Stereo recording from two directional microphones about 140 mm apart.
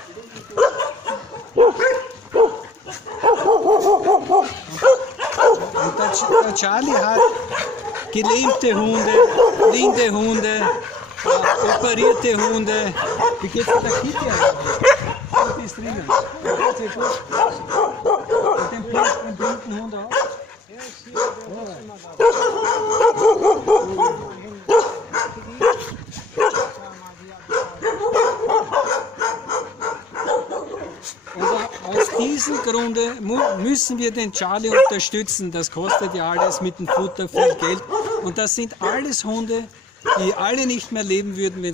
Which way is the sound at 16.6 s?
25° left (ahead or behind).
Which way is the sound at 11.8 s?
35° left (ahead or behind).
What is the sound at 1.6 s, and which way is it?
Dog, 50° right (ahead or behind).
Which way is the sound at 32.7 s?
35° left (ahead or behind).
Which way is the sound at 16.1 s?
5° left (ahead or behind).